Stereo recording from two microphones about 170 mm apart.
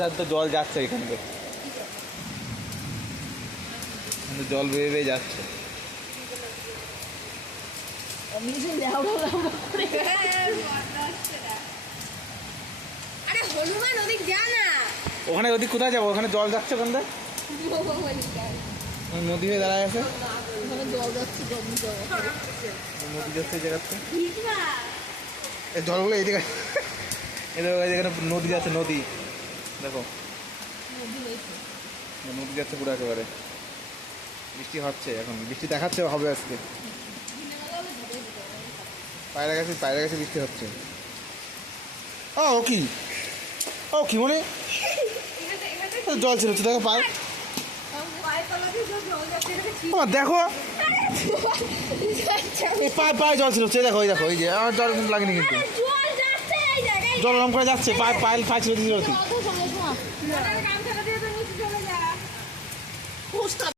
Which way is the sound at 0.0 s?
5° right (ahead or behind).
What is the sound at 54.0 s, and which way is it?
Speech, 20° right (ahead or behind).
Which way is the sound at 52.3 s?
35° right (ahead or behind).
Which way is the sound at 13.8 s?
85° right.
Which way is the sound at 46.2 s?
40° right (ahead or behind).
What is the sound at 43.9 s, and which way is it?
Speech, 45° right (ahead or behind).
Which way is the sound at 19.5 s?
30° right (ahead or behind).